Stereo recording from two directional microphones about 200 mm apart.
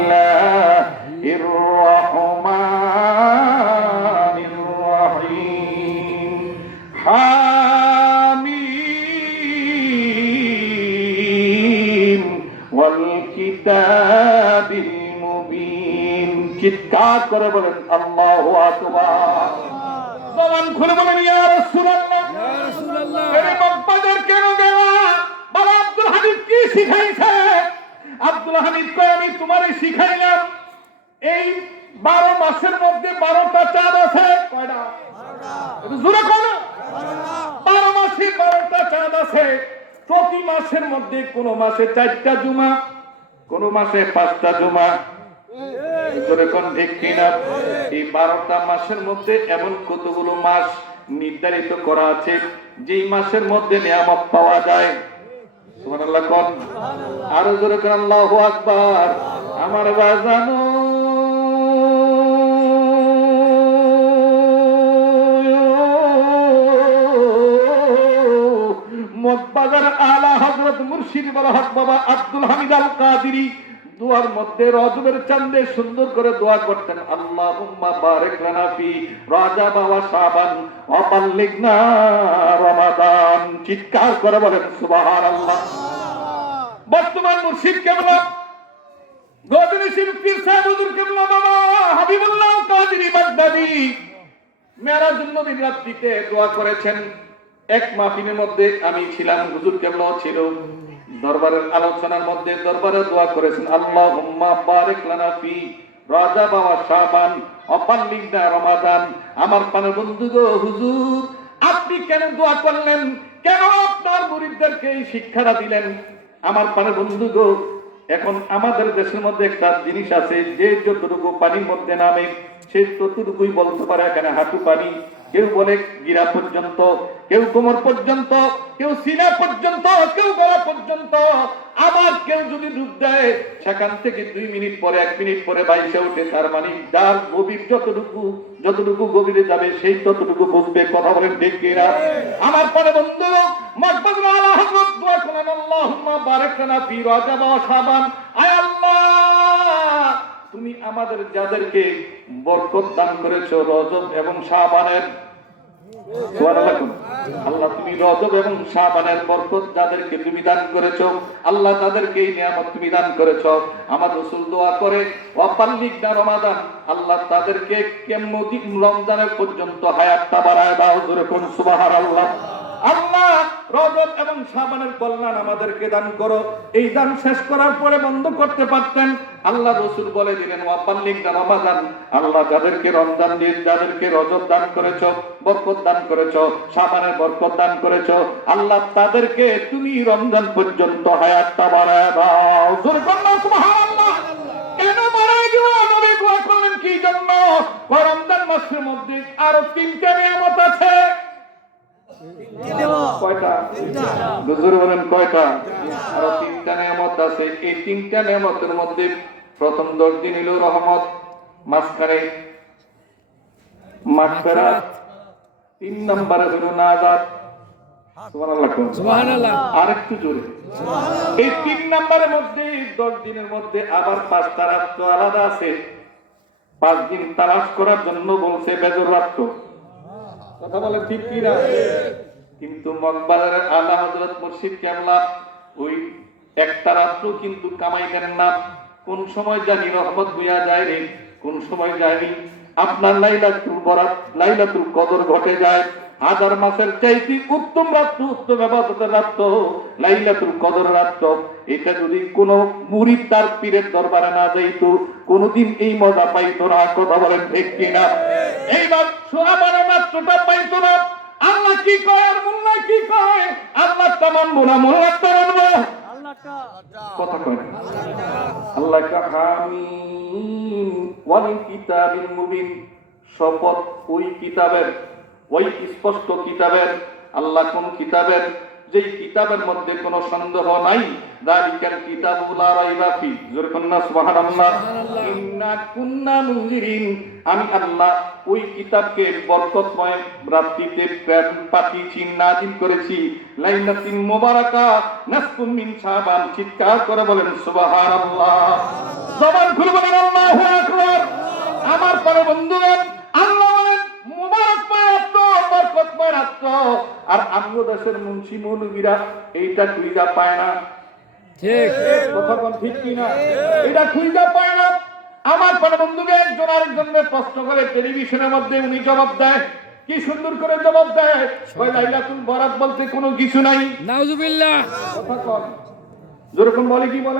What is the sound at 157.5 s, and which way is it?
Speech, 35° left (ahead or behind).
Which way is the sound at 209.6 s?
30° left (ahead or behind).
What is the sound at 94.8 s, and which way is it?
Speech, 30° left (ahead or behind).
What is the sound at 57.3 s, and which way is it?
A man's voice, 35° left (ahead or behind).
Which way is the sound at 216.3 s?
30° left (ahead or behind).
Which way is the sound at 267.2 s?
30° left (ahead or behind).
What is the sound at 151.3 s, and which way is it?
Speech, 35° left (ahead or behind).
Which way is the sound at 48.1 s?
35° left (ahead or behind).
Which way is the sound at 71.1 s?
35° left (ahead or behind).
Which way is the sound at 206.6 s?
30° left (ahead or behind).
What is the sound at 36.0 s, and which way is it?
A man's voice, 30° left (ahead or behind).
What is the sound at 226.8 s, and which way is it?
A man's voice, 30° left (ahead or behind).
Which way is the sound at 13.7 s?
30° left (ahead or behind).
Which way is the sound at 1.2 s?
30° left (ahead or behind).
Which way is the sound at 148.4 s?
35° left (ahead or behind).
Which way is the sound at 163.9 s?
30° left (ahead or behind).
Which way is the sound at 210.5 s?
30° left (ahead or behind).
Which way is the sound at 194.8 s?
30° left (ahead or behind).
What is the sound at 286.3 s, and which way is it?
Speech, 30° left (ahead or behind).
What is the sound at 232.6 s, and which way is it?
A man's voice, 30° left (ahead or behind).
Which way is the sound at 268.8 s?
25° left (ahead or behind).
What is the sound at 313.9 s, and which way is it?
A man's voice, 25° left (ahead or behind).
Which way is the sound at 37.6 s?
30° left (ahead or behind).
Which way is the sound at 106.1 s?
35° left (ahead or behind).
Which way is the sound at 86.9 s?
30° left (ahead or behind).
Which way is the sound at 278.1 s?
25° left (ahead or behind).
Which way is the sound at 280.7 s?
25° left (ahead or behind).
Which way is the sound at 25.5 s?
30° left (ahead or behind).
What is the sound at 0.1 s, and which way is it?
Music, 35° left (ahead or behind).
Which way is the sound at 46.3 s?
35° left (ahead or behind).